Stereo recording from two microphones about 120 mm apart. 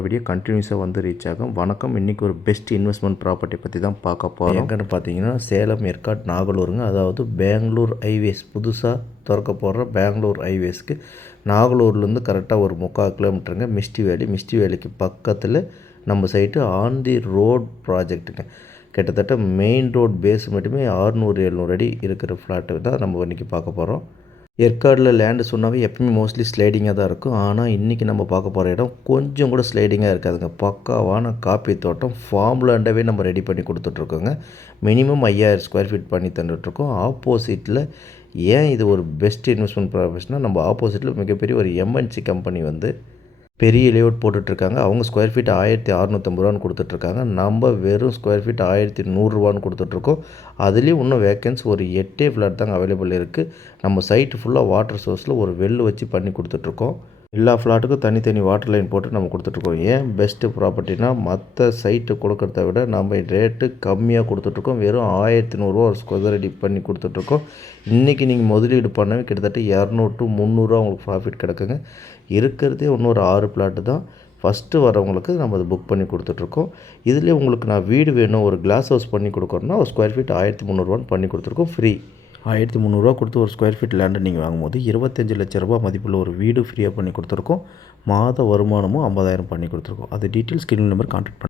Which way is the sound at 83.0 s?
50° left (ahead or behind).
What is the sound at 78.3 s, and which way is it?
Speech, 15° left (ahead or behind).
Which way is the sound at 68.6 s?
25° left (ahead or behind).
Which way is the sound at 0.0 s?
20° left (ahead or behind).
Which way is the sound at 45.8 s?
25° left (ahead or behind).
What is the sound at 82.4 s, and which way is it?
Speech, 45° left (ahead or behind).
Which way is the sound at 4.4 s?
15° left (ahead or behind).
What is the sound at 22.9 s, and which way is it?
Speech, 20° left (ahead or behind).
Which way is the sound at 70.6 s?
25° left (ahead or behind).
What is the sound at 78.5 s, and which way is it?
Speech, 25° left (ahead or behind).